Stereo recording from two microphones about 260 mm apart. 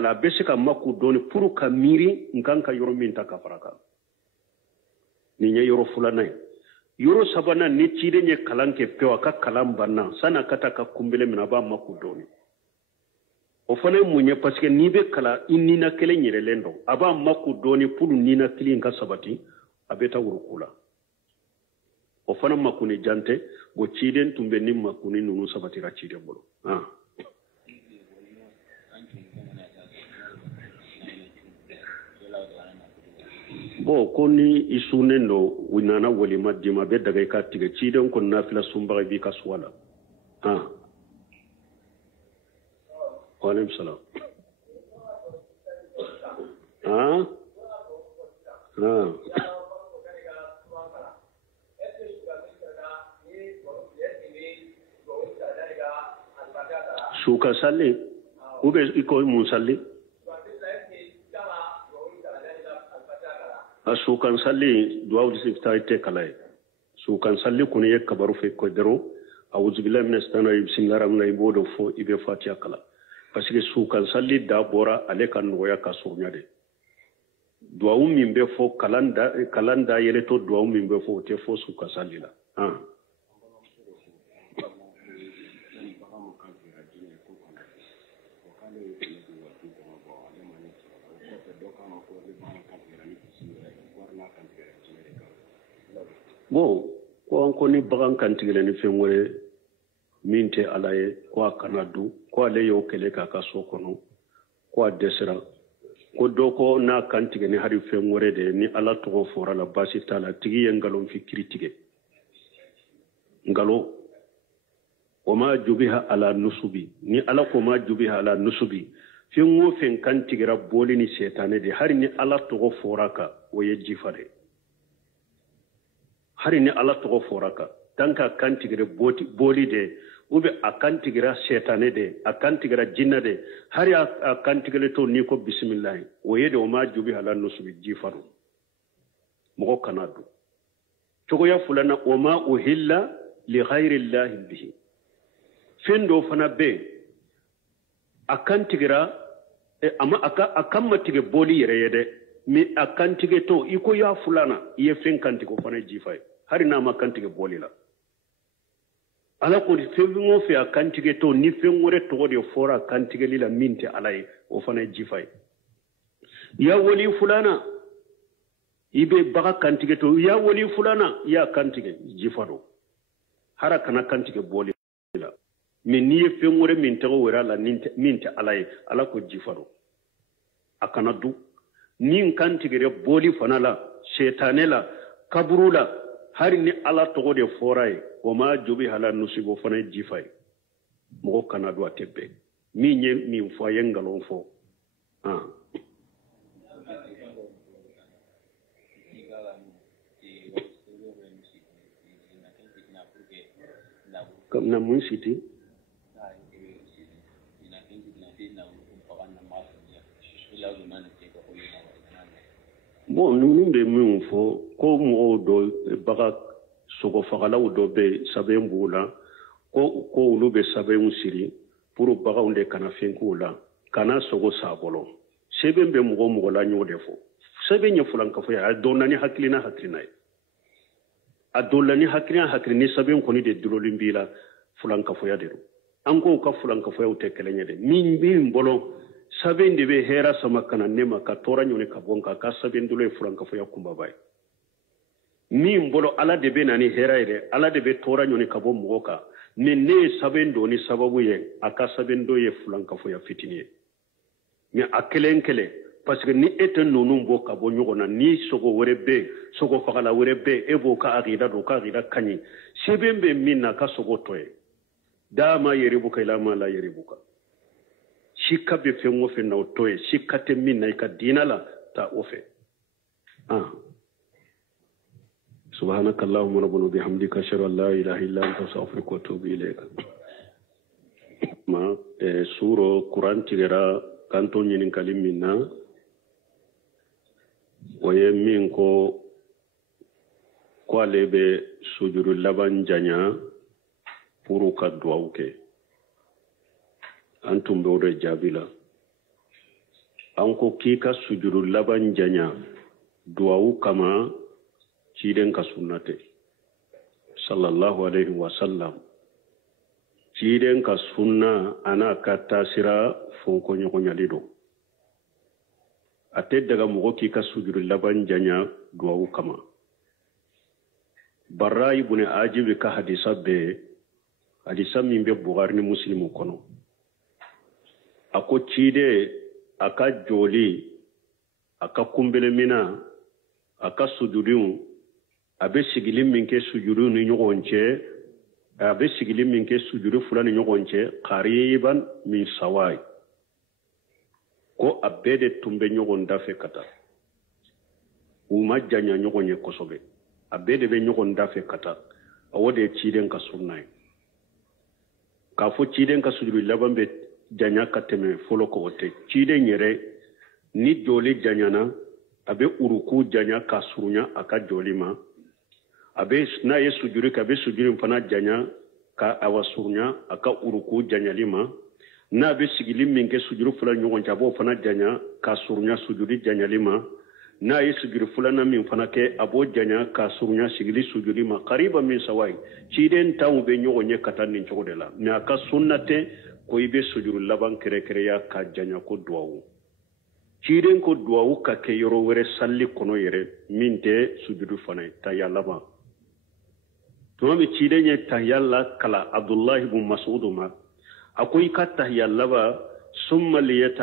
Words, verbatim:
la bese ka maku doni pour ka miri nkanka yoro minta ka faraka ni nya yoro fulana yoro sabana ni chide nye kalanke pewa ka kalambanna sana kata ka kumbele minaba maku doni o fane munye parce que ni be kala inina kele nyere lendo aba maku doni pour nina kili nka sabati abeta urukula o fana makuni jante bo chiden tumbe ni makuni nunu sabati ra chide bolo ah bo koni isunendo winana wali madima be daga ka tiga chiden kon nafila sumba bi kaswala ah wa alaykum salam ah ah suka salli ube iko mun salli a sukan salli du'a ulisiftaite kalai sukan salli kuni ye kabaru fe ko dero a'udhu billahi minash shaitanir bismillahir rahmanir rahim bodo fo ibe fatiha kala parce que sukan salli da bora ale kan noya ka soñade du'a min be fo kalanda kalanda yele to du'a min be fo te fo suka salli la ah bon ko an ko ni bagan kantigele ni fenwore minte alaye ko kanadu ko ale yo kele ka ka sokono ko desira ko doko na kantige ni hari fenwore de ni ala to fora la basi tala tigi ngalo fi critique ngalo wama jubiha ala nusubi ni ala ko ma jubiha ala nusubi fenwo fen kantige rabboli ni setane de hari ni ala to fora ka waye jifare hari ni ala to foraka tanka kantigere boti boli de ube akantigira setane de akantigira jinna de hari akantigere to ni ko bismillah woyede o ma jubi hala nusubi jifaru mo kanadu to ya fulana o ma uhilla li ghayri allah bihi fendo fana be akantigira e ama aka akammatige boli yere yede mi akantige to iko ya fulana ye fen kantigo fana jifay hari na makantige bolila ala ko di fengo fe akantige to ni fengore to de fora kantige lila minte alay o fana jifay ya wali fulana ibe baka kantige to ya wali fulana ya kantige jifado hara kana kantige bolila min ni fengore minte o wera la minte alay ala ko jifado akana du nin kantige re boli fanala shetanela kaburula hari ni ala togo de foray o ma jubi hala nusibo fana jifay mo kana do atebe mi nye mi fo yengalon fo ah comme na mun city Bon, nous nous devons faire comme au dos baga soko fagala au dos be sabem bola ko ko ulu be sabem siri pour baga unde kana fenkula kana soko sabolo sebe be mugo mugo la nyode fo sebe nya fulanka fo ya donnani haklina haklina adolani haklina haklini sabem ko ni de dulolimbila fulanka fo ya de anko ka fulanka fo ya utekelenya de min bin bolo Sabin de be hera sama kana nema ka tora nyone ka bonka ka sabin dule furanka fo yakumba bay mi mbolo ala de be nani hera ire ala de be tora nyone ka bom moka ne ne sabin do ni sababu ye aka sabin do ye furanka fo ya fitini mi akelen kele parce que ni eten nonu bo ka bo nyogona ni sogo wore be sogo fakala wore be e bo ka agida do ka agida kanyi sebembe minna ka sogo toye dama yeribuka ilama la yeribuka shika be fe ngofe na otoe shika te minna ika dinala ta ofe ah subhanaka allahumma rabbana bihamdika ashhadu an la ilaha illa anta astaghfiruka wa atubu ilayk ma e suro quran tigera kanto nyinin kalimina oye min ko ko lebe sujuru laban janya puru ka duauke antum be wore jabila anko kika sujuru laban janya duau kama ciden ka sunnate sallallahu alaihi wasallam ciden ka sunna ana kata sira fonko nyoko nyalido ate daga mugo kika sujuru laban janya duau kama barra ibn ajib ka hadisa be hadisa min be bukhari ni muslimu kono ako cide aka joli aka kumbele mina aka sujudun abe sigili minke sujudu ni nyogonche abe sigili minke sujudu fulani nyogonche qariban min sawai ko abede tumbe nyogon dafe kata uma janya nyogonye kosobe abede be nyogon dafe kata awode ciden ka sunnay ka fo ciden ka sujudu labambe janya kateme folo ko wote cide nyere ni joli janyana abe uruku janya kasurunya aka jolima abe na ye sujuri ka be sujuri mfana janya ka awasurunya aka uruku janya lima na be sigili minke sujuru fula nyogon jabo fana janya kasurunya sujuri janya lima na ye sujuri fula na min fana ke abo janya kasurunya sigili sujuri ma qariba min sawai ciden tawu be nyogonye katanin chogodela na aka sunnate ko ibe sujuru laban kere kere ya ka janya ko duawu ciden ko duawu ka ke yoro were salli kono yere minte sujuru fana ta ya laban to mi ciden ye ta yalla kala abdullah ibn mas'ud ma akoy ka ta yalla ba summa liyata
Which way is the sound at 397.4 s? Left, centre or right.
Right.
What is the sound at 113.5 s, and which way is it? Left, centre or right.
A man's voice, right.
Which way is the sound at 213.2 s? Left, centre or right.
Right.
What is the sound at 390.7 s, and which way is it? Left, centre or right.
A man's voice, right.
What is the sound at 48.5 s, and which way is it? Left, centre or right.
Speech, right.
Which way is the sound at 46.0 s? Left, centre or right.
Right.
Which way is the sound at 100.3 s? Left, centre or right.
Right.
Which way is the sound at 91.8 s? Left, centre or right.
Right.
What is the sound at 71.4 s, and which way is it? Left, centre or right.
A man's voice, right.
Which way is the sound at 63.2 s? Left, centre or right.
Right.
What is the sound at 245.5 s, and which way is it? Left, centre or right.
A man's voice, right.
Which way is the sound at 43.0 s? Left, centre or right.
Right.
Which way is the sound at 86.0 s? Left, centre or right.
Right.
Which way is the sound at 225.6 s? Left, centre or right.
Right.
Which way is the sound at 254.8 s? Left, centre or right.
Right.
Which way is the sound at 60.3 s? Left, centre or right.
Right.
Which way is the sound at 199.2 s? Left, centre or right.
Right.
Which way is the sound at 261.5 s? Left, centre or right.
Right.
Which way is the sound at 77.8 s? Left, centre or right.
Right.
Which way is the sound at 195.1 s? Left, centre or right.
Right.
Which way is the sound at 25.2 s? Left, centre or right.
Right.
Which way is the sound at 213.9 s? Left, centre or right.
Right.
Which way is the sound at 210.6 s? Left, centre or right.
Right.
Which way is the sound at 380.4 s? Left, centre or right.
Right.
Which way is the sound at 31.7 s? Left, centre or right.
Right.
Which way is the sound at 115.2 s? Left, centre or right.
Right.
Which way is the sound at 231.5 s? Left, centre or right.
Right.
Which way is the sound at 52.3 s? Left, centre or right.
Right.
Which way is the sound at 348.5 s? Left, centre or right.
Right.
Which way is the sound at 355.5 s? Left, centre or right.
Right.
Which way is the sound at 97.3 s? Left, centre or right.
Right.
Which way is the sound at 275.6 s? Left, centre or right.
Right.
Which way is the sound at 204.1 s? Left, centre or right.
Right.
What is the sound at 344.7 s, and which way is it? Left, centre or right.
A man's voice, right.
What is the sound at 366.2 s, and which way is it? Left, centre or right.
A man's voice, right.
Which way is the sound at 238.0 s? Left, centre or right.
Right.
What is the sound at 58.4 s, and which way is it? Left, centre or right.
A man's voice, right.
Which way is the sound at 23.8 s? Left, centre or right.
Right.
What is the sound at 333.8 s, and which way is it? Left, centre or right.
A man's voice, right.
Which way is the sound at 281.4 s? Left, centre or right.
Right.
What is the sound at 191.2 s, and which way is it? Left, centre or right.
A man's voice, right.